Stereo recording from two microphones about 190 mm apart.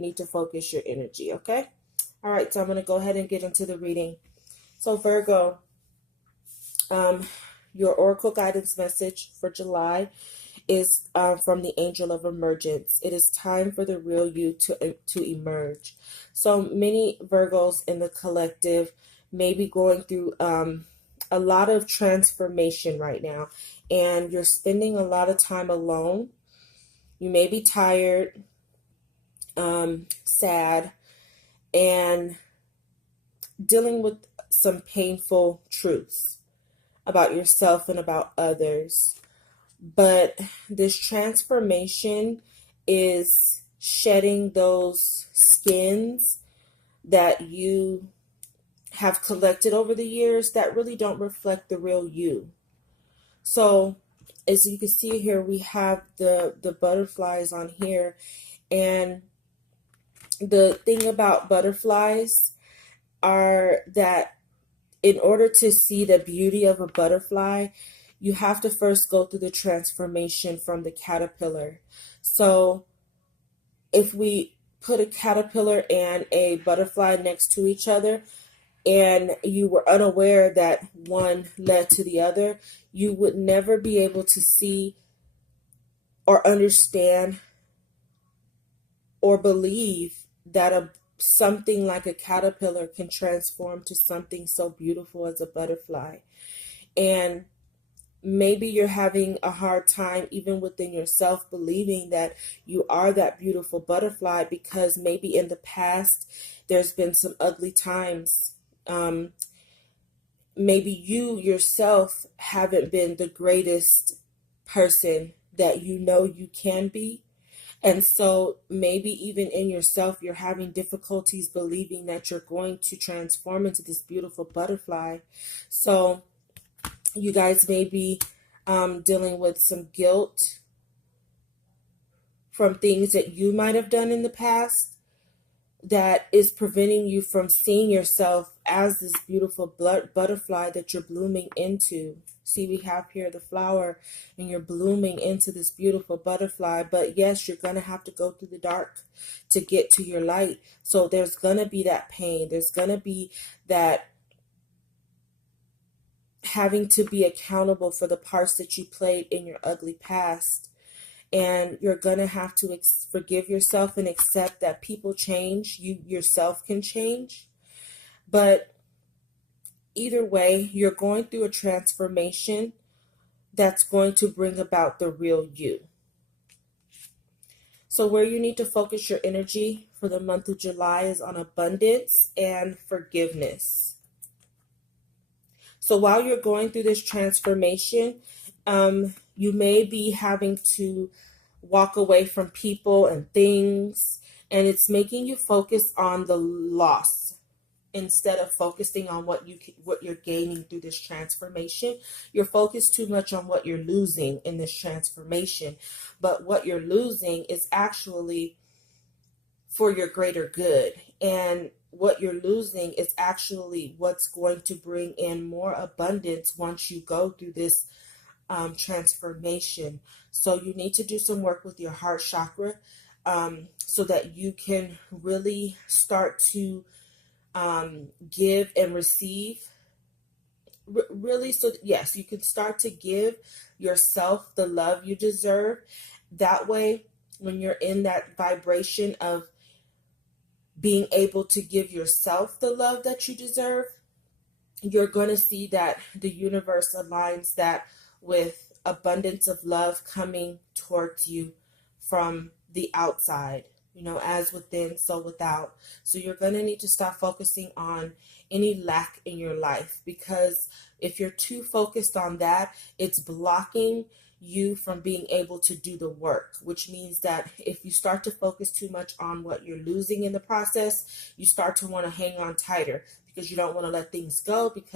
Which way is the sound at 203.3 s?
40° left (ahead or behind).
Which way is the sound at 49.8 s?
40° left (ahead or behind).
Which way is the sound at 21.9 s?
40° left (ahead or behind).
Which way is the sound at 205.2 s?
40° left (ahead or behind).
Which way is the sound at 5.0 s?
45° left (ahead or behind).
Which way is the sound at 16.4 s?
40° left (ahead or behind).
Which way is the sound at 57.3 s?
45° left (ahead or behind).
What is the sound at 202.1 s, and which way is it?
Speech, 15° left (ahead or behind).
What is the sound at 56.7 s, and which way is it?
Speech, 25° left (ahead or behind).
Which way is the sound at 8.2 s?
15° left (ahead or behind).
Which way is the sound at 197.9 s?
35° left (ahead or behind).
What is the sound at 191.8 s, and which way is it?
Speech, 40° left (ahead or behind).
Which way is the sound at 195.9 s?
45° left (ahead or behind).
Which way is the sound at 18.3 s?
50° left (ahead or behind).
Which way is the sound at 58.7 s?
45° left (ahead or behind).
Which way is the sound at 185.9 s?
35° left (ahead or behind).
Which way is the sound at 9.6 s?
35° left (ahead or behind).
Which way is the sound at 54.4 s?
45° left (ahead or behind).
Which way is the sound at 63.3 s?
40° left (ahead or behind).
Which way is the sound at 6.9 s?
45° left (ahead or behind).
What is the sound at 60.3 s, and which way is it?
Speech, 45° left (ahead or behind).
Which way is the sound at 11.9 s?
45° left (ahead or behind).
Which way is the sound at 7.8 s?
30° left (ahead or behind).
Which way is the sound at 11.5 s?
30° left (ahead or behind).